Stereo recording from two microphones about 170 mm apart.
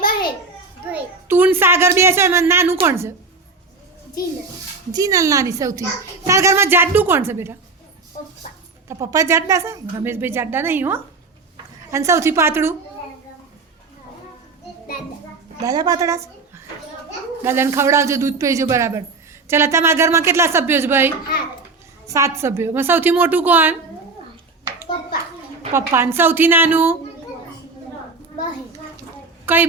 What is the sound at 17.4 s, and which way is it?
A woman's voice, 15° right (ahead or behind).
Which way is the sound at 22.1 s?
15° right (ahead or behind).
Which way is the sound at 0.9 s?
10° right (ahead or behind).